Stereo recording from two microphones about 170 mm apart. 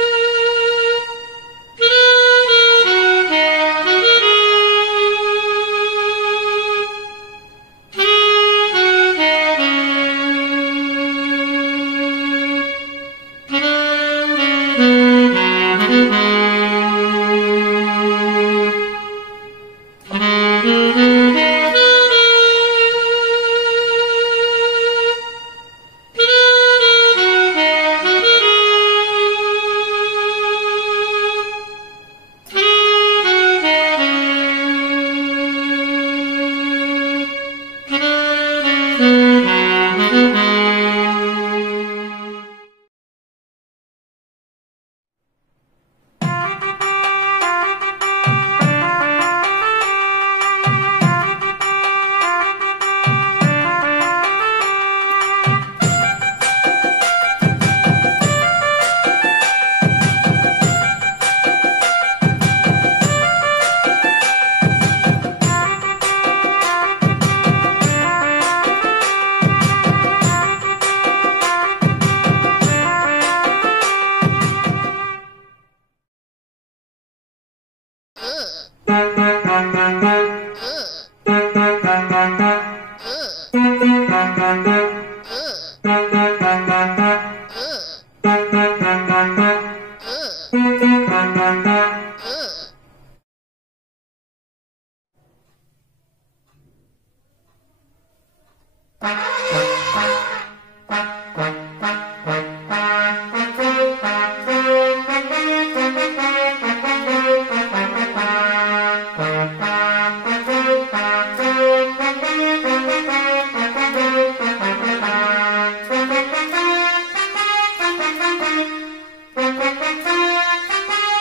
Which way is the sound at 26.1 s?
25° left (ahead or behind).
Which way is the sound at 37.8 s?
25° left (ahead or behind).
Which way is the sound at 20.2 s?
25° left (ahead or behind).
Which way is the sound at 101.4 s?
20° left (ahead or behind).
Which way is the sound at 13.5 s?
25° left (ahead or behind).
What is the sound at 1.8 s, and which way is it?
Music, 25° left (ahead or behind).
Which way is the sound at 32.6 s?
25° left (ahead or behind).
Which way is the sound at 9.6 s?
25° left (ahead or behind).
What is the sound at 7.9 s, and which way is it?
Music, 25° left (ahead or behind).